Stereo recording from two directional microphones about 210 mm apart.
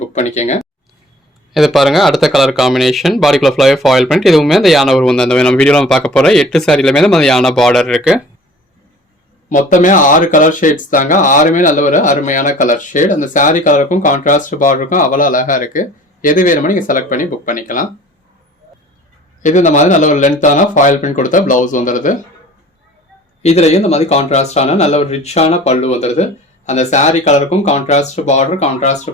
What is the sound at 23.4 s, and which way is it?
Speech, 30° left (ahead or behind).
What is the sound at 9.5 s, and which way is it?
Speech, 35° left (ahead or behind).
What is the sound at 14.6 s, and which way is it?
Speech, 40° left (ahead or behind).